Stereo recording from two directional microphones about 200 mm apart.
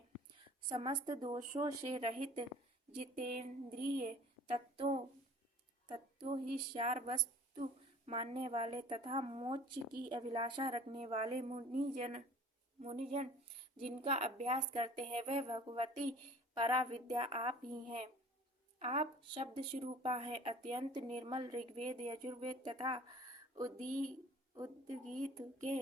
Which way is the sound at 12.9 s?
30° right (ahead or behind).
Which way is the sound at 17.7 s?
40° right (ahead or behind).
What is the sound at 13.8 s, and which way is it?
A woman's voice, 30° right (ahead or behind).